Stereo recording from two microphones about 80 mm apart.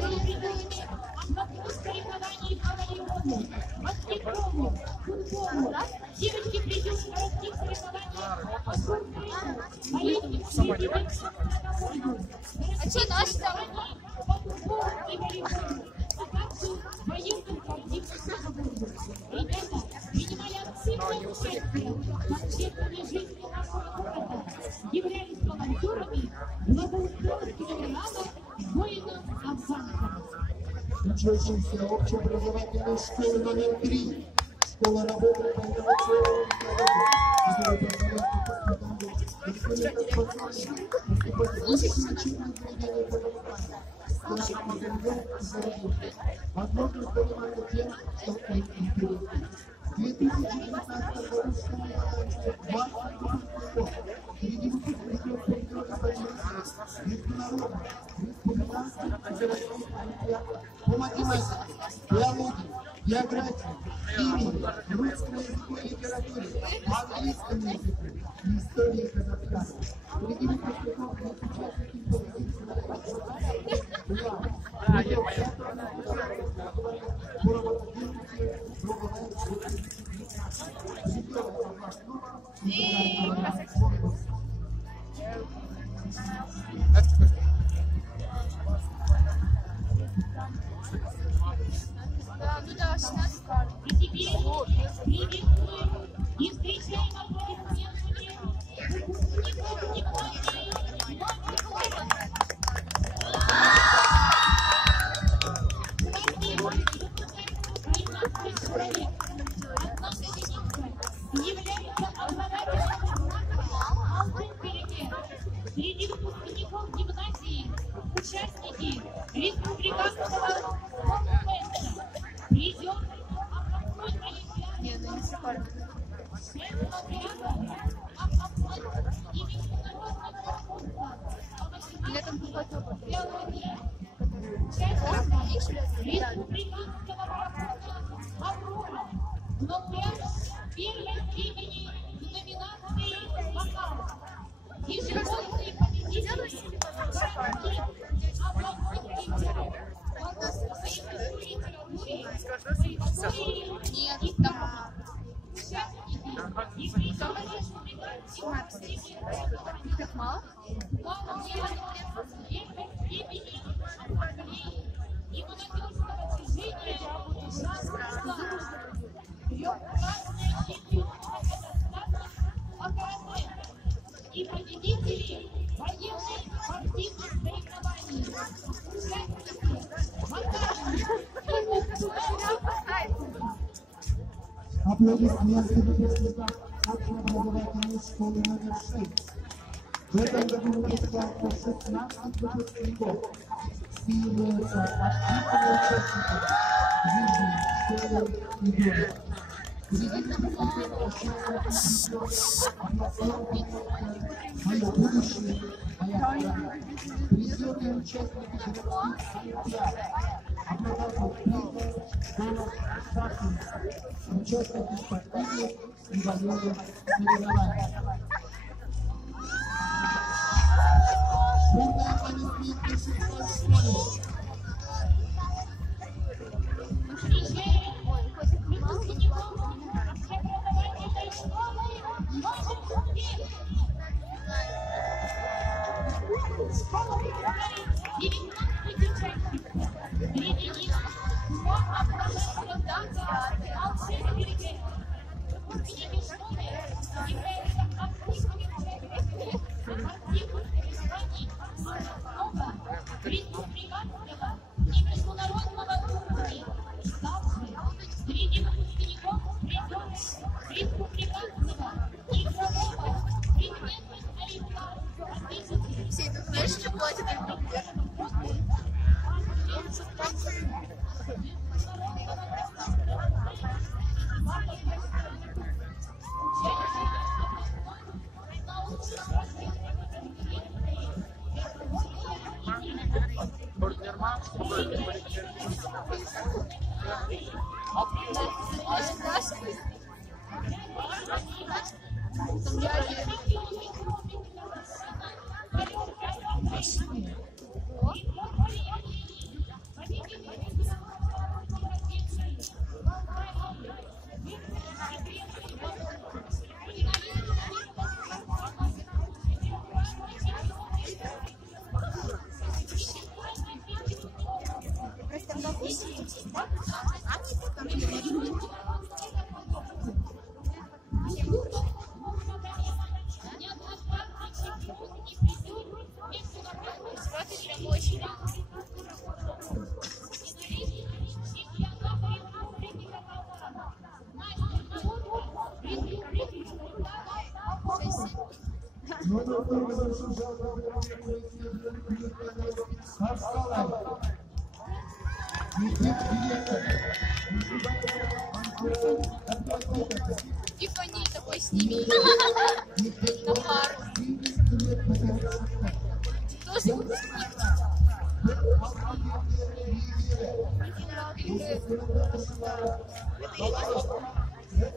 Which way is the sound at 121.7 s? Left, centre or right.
Centre.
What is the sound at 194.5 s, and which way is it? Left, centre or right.
Speech, centre.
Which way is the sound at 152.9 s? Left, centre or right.
Right.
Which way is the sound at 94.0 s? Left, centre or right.
Centre.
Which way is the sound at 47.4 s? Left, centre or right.
Centre.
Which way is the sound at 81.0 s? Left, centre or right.
Centre.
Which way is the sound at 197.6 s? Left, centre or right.
Centre.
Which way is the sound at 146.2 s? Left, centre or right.
Centre.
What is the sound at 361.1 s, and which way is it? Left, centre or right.
Music, centre.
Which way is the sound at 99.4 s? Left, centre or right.
Centre.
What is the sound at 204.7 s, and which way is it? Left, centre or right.
Speech, centre.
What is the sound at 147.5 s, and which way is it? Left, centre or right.
Music, centre.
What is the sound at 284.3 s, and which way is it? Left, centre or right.
Music, centre.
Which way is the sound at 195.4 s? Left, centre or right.
Left.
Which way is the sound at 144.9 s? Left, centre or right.
Centre.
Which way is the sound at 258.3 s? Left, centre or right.
Centre.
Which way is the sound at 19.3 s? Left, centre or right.
Centre.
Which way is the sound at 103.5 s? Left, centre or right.
Centre.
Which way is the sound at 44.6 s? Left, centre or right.
Centre.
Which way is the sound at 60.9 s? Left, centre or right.
Centre.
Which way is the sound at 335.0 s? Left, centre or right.
Centre.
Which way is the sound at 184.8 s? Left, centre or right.
Centre.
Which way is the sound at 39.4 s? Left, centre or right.
Centre.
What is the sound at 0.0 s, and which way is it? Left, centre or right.
Music, centre.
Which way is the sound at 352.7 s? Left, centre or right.
Centre.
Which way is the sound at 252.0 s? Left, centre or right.
Centre.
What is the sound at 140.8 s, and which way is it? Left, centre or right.
Music, centre.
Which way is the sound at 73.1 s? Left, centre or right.
Centre.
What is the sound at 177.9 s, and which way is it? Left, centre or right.
Music, centre.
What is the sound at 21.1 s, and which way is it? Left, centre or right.
Music, centre.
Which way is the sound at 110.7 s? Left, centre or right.
Right.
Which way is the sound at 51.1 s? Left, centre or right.
Centre.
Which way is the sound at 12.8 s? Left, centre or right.
Centre.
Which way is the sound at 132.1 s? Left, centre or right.
Centre.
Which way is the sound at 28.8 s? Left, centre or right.
Centre.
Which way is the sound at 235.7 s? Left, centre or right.
Left.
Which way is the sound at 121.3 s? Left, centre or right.
Centre.